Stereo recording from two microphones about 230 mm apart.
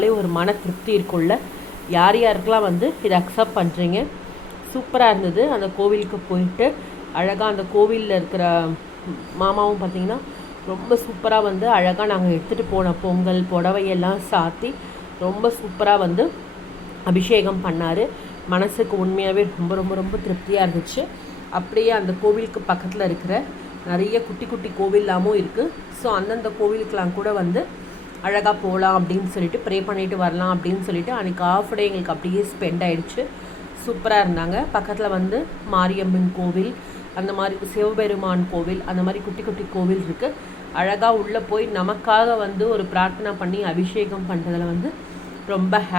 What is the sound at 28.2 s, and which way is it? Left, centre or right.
Speech, centre.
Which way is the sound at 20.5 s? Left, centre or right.
Left.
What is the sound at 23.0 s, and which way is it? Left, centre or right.
Speech, centre.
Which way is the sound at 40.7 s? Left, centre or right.
Centre.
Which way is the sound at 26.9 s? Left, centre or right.
Centre.